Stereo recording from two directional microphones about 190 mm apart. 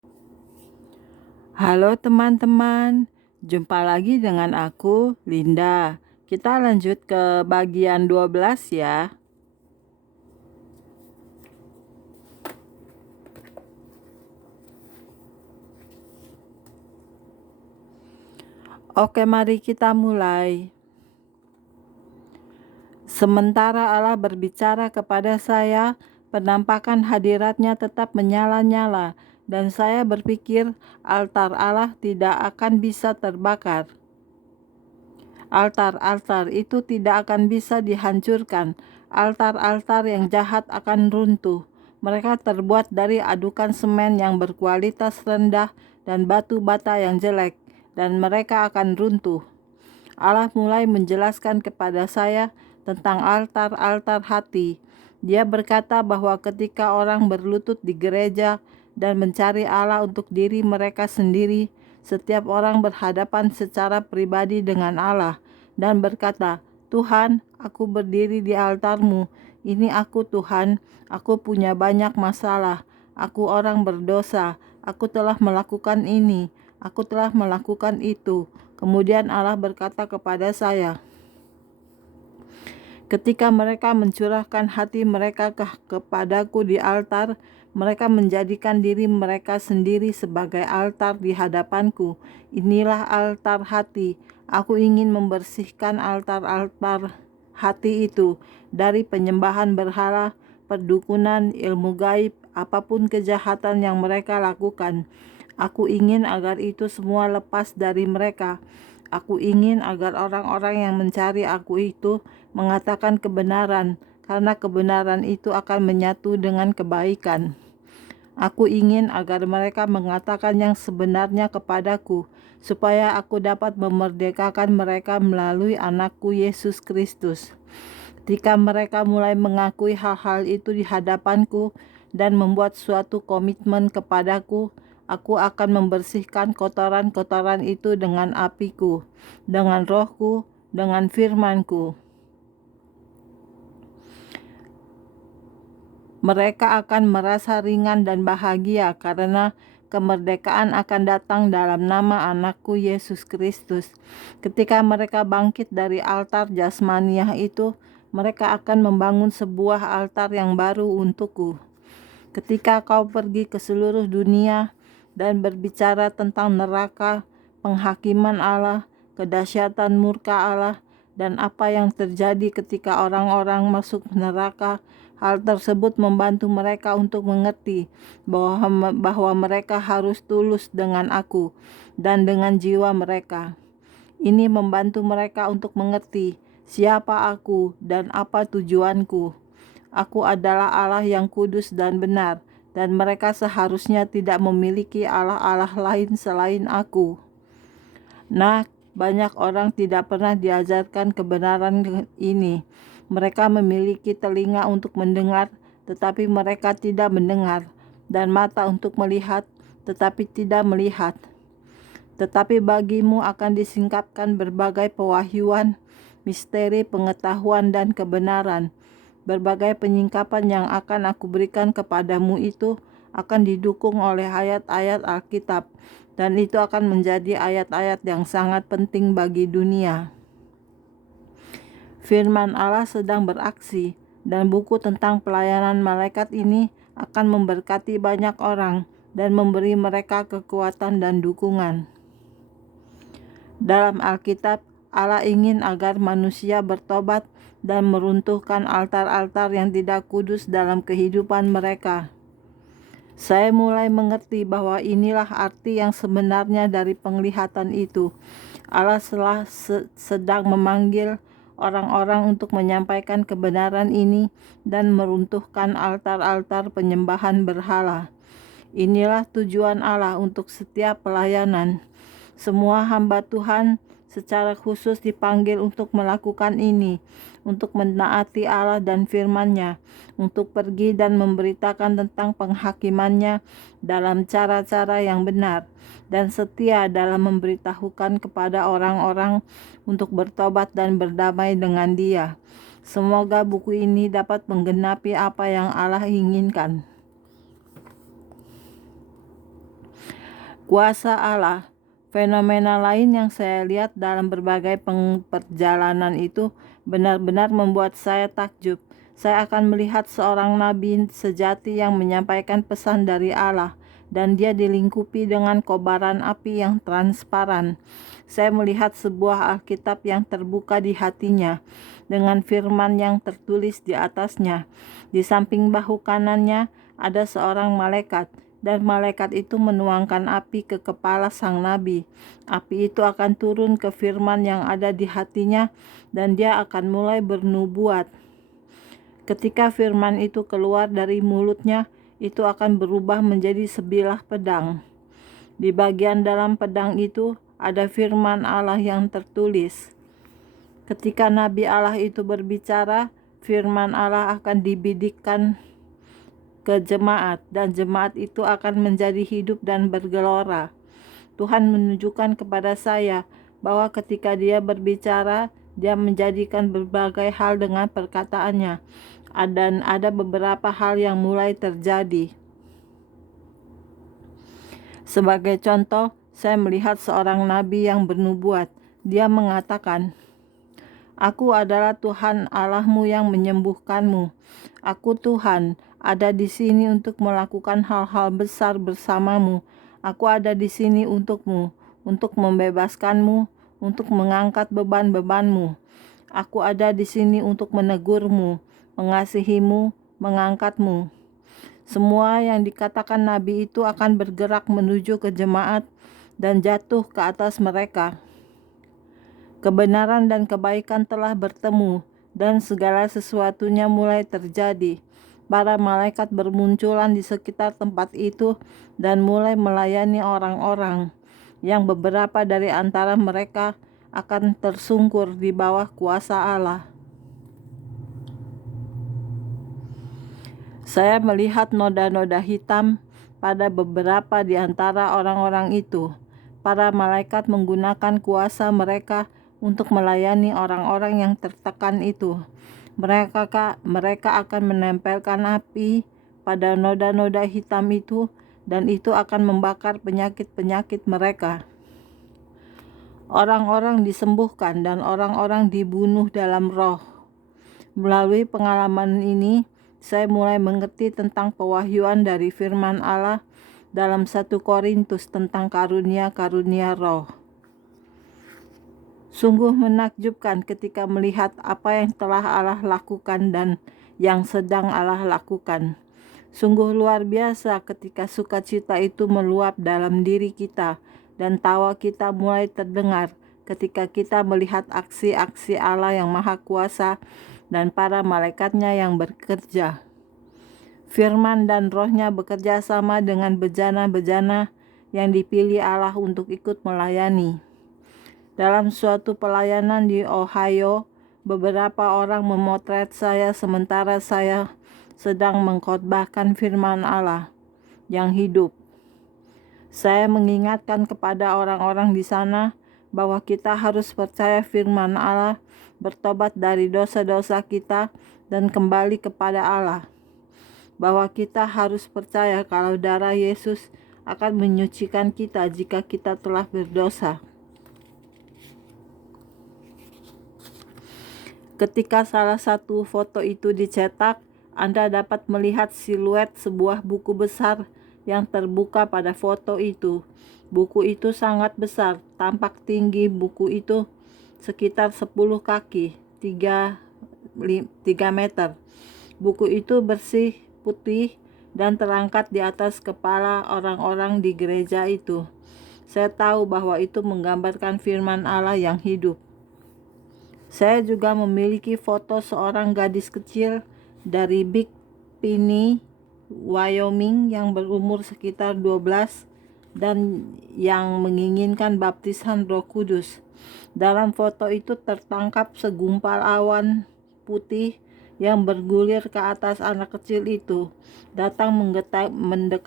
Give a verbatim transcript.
Halo teman-teman, jumpa lagi dengan aku, Linda. Kita lanjut ke bagian dua belas ya. Oke, mari kita mulai. Sementara Allah berbicara kepada saya, penampakan hadiratnya tetap menyala-nyala, dan saya berpikir altar Allah tidak akan bisa terbakar. Altar-altar itu tidak akan bisa dihancurkan. Altar-altar yang jahat akan runtuh. Mereka terbuat dari adukan semen yang berkualitas rendah dan batu bata yang jelek, dan mereka akan runtuh. Allah mulai menjelaskan kepada saya tentang altar-altar hati. Dia berkata bahwa ketika orang berlutut di gereja dan mencari Allah untuk diri mereka sendiri, setiap orang berhadapan secara pribadi dengan Allah dan berkata, "Tuhan, aku berdiri di altar-Mu. Ini aku, Tuhan. Aku punya banyak masalah. Aku orang berdosa. Aku telah melakukan ini. Aku telah melakukan itu." Kemudian Allah berkata kepada saya, ketika mereka mencurahkan hati mereka ke kepadaku di altar, mereka menjadikan diri mereka sendiri sebagai altar di hadapanku. Inilah altar hati. Aku ingin membersihkan altar-altar hati itu dari penyembahan berhala, perdukunan, ilmu gaib, apapun kejahatan yang mereka lakukan. Aku ingin agar itu semua lepas dari mereka. Aku ingin agar orang-orang yang mencari aku itu mengatakan kebenaran, karena kebenaran itu akan menyatu dengan kebaikan. Aku ingin agar mereka mengatakan yang sebenarnya kepadaku, supaya aku dapat memerdekakan mereka melalui anakku Yesus Kristus. Ketika mereka mulai mengakui hal-hal itu di hadapanku dan membuat suatu komitmen kepadaku, aku akan membersihkan kotoran-kotoran itu dengan apiku, dengan rohku, dengan firmanku. Mereka akan merasa ringan dan bahagia karena kemerdekaan akan datang dalam nama anakku Yesus Kristus. Ketika mereka bangkit dari altar jasmaniah itu, mereka akan membangun sebuah altar yang baru untukku. Ketika kau pergi ke seluruh dunia dan berbicara tentang neraka, penghakiman Allah, kedahsyatan murka Allah, dan apa yang terjadi ketika orang-orang masuk neraka, hal tersebut membantu mereka untuk mengerti bahwa, bahwa mereka harus tulus dengan aku dan dengan jiwa mereka. Ini membantu mereka untuk mengerti siapa aku dan apa tujuanku. Aku adalah Allah yang kudus dan benar, dan mereka seharusnya tidak memiliki Allah-Allah lain selain aku. Nah, banyak orang tidak pernah diajarkan kebenaran ini. Mereka memiliki telinga untuk mendengar, tetapi mereka tidak mendengar, dan mata untuk melihat, tetapi tidak melihat. Tetapi bagimu akan disingkapkan berbagai pewahyuan, misteri, pengetahuan, dan kebenaran. Berbagai penyingkapan yang akan aku berikan kepadamu itu akan didukung oleh ayat-ayat Alkitab, dan itu akan menjadi ayat-ayat yang sangat penting bagi dunia. Firman Allah sedang beraksi, dan buku tentang pelayanan malaikat ini akan memberkati banyak orang dan memberi mereka kekuatan dan dukungan. Dalam Alkitab, Allah ingin agar manusia bertobat dan meruntuhkan altar-altar yang tidak kudus dalam kehidupan mereka. Saya mulai mengerti bahwa inilah arti yang sebenarnya dari penglihatan itu. Allah telah sedang memanggil orang-orang untuk menyampaikan kebenaran ini dan meruntuhkan altar-altar penyembahan berhala. Inilah tujuan Allah untuk setiap pelayanan. Semua hamba Tuhan secara khusus dipanggil untuk melakukan ini, untuk menaati Allah dan firman-Nya, untuk pergi dan memberitakan tentang penghakiman-Nya dalam cara-cara yang benar, dan setia dalam memberitahukan kepada orang-orang untuk bertobat dan berdamai dengan Dia. Semoga buku ini dapat menggenapi apa yang Allah inginkan. Kuasa Allah. Fenomena lain yang saya lihat dalam berbagai perjalanan itu benar-benar membuat saya takjub. Saya akan melihat seorang nabi sejati yang menyampaikan pesan dari Allah, dan dia dilingkupi dengan kobaran api yang transparan. Saya melihat sebuah Alkitab yang terbuka di hatinya, dengan firman yang tertulis di atasnya. Di samping bahu kanannya ada seorang malaikat, dan malaikat itu menuangkan api ke kepala sang nabi. Api itu akan turun ke firman yang ada di hatinya, dan dia akan mulai bernubuat. Ketika firman itu keluar dari mulutnya, itu akan berubah menjadi sebilah pedang. Di bagian dalam pedang itu ada firman Allah yang tertulis. Ketika nabi Allah itu berbicara, firman Allah akan dibidikkan ke jemaat, dan jemaat itu akan menjadi hidup dan bergelora. Tuhan menunjukkan kepada saya bahwa ketika dia berbicara, dia menjadikan berbagai hal dengan perkataannya, dan ada beberapa hal yang mulai terjadi. Sebagai contoh, saya melihat seorang nabi yang bernubuat. Dia mengatakan, "Aku adalah Tuhan Allahmu yang menyembuhkanmu. Aku Tuhan, ada di sini untuk melakukan hal-hal besar bersamamu. Aku ada di sini untukmu, untuk membebaskanmu, untuk mengangkat beban-bebanmu. Aku ada di sini untuk menegurmu, mengasihimu, mengangkatmu." Semua yang dikatakan nabi itu akan bergerak menuju ke jemaat dan jatuh ke atas mereka. Kebenaran dan kebaikan telah bertemu, dan segala sesuatunya mulai terjadi. Para malaikat bermunculan di sekitar tempat itu dan mulai melayani orang-orang, yang beberapa dari antara mereka akan tersungkur di bawah kuasa Allah. Saya melihat noda-noda hitam pada beberapa di antara orang-orang itu. Para malaikat menggunakan kuasa mereka untuk melayani orang-orang yang tertekan itu. Mereka, mereka akan menempelkan api pada noda-noda hitam itu, dan itu akan membakar penyakit-penyakit mereka. Orang-orang disembuhkan dan orang-orang dibunuh dalam roh. Melalui pengalaman ini, saya mulai mengerti tentang pewahyuan dari firman Allah dalam satu Korintus tentang karunia-karunia roh. Sungguh menakjubkan ketika melihat apa yang telah Allah lakukan dan yang sedang Allah lakukan. Sungguh luar biasa ketika sukacita itu meluap dalam diri kita, dan tawa kita mulai terdengar ketika kita melihat aksi-aksi Allah yang Maha Kuasa dan para malaikatnya yang bekerja. Firman dan rohnya bekerja sama dengan bejana-bejana yang dipilih Allah untuk ikut melayani. Dalam suatu pelayanan di Ohio, beberapa orang memotret saya sementara saya sedang mengkhotbahkan firman Allah yang hidup. Saya mengingatkan kepada orang-orang di sana bahwa kita harus percaya firman Allah, bertobat dari dosa-dosa kita, dan kembali kepada Allah. Bahwa kita harus percaya kalau darah Yesus akan menyucikan kita jika kita telah berdosa. Ketika salah satu foto itu dicetak, Anda dapat melihat siluet sebuah buku besar yang terbuka pada foto itu. Buku itu sangat besar, tampak tinggi buku itu sekitar sepuluh kaki, tiga meter. Buku itu bersih, putih, dan terangkat di atas kepala orang-orang di gereja itu. Saya tahu bahwa itu menggambarkan firman Allah yang hidup. Saya juga memiliki foto seorang gadis kecil dari Big Piney, Wyoming yang berumur sekitar dua belas dan yang menginginkan baptisan Roh Kudus. Dalam foto itu tertangkap segumpal awan putih yang bergulir ke atas anak kecil itu, datang mendekat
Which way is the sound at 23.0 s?
35° right (ahead or behind).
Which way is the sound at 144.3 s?
35° right (ahead or behind).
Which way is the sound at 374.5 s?
40° right (ahead or behind).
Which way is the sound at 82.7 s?
35° right (ahead or behind).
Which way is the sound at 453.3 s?
35° right (ahead or behind).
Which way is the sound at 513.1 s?
35° right (ahead or behind).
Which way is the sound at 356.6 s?
35° right (ahead or behind).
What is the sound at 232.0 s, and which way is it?
Speech, 35° right (ahead or behind).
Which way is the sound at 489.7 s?
35° right (ahead or behind).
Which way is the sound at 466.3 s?
35° right (ahead or behind).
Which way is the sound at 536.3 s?
40° right (ahead or behind).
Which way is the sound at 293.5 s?
40° right (ahead or behind).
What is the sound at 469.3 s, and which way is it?
Speech, 40° right (ahead or behind).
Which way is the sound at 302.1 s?
45° right (ahead or behind).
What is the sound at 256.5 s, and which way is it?
Speech, 35° right (ahead or behind).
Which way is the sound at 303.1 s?
40° right (ahead or behind).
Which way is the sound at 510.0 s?
30° right (ahead or behind).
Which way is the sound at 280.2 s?
45° right (ahead or behind).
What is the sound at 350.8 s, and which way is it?
Speech, 35° right (ahead or behind).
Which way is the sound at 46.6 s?
35° right (ahead or behind).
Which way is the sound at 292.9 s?
45° right (ahead or behind).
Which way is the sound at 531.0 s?
50° right (ahead or behind).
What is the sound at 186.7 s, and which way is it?
Speech, 35° right (ahead or behind).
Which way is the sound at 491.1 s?
40° right (ahead or behind).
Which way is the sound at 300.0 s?
40° right (ahead or behind).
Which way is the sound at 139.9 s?
40° right (ahead or behind).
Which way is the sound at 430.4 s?
35° right (ahead or behind).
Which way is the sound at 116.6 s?
35° right (ahead or behind).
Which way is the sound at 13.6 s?
10° left (ahead or behind).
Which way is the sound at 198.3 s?
35° right (ahead or behind).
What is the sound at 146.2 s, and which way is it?
A woman's voice, 35° right (ahead or behind).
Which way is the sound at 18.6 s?
35° right (ahead or behind).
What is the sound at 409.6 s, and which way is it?
Speech, 35° right (ahead or behind).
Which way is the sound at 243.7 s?
30° right (ahead or behind).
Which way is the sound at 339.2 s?
35° right (ahead or behind).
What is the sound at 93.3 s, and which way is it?
Speech, 35° right (ahead or behind).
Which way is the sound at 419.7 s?
35° right (ahead or behind).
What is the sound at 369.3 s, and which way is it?
Speech, 35° right (ahead or behind).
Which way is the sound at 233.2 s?
30° right (ahead or behind).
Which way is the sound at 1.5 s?
35° right (ahead or behind).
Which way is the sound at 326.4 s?
35° right (ahead or behind).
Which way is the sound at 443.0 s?
30° right (ahead or behind).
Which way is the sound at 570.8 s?
35° right (ahead or behind).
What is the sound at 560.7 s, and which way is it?
A woman's voice, 45° right (ahead or behind).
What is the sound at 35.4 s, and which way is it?
Speech, 30° right (ahead or behind).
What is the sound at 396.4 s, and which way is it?
Speech, 40° right (ahead or behind).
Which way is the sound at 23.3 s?
35° right (ahead or behind).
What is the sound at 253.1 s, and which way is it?
Speech, 35° right (ahead or behind).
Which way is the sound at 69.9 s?
40° right (ahead or behind).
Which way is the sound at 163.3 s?
35° right (ahead or behind).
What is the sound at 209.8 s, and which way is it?
Speech, 35° right (ahead or behind).